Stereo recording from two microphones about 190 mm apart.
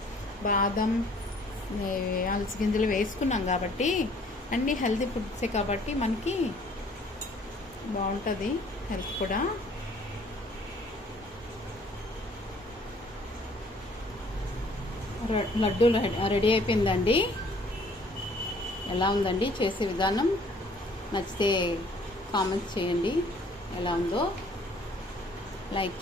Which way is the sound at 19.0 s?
25° left (ahead or behind).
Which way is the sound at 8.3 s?
45° left (ahead or behind).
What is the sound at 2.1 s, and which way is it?
A woman's voice, 45° left (ahead or behind).